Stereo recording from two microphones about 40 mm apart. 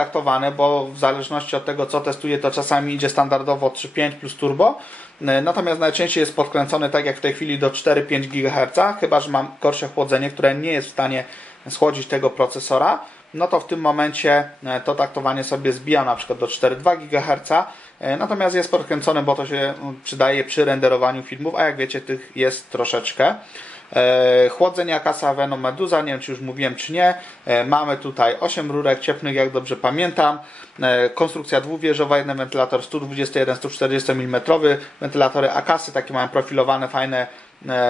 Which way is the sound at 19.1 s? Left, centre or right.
Left.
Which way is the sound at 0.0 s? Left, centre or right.
Left.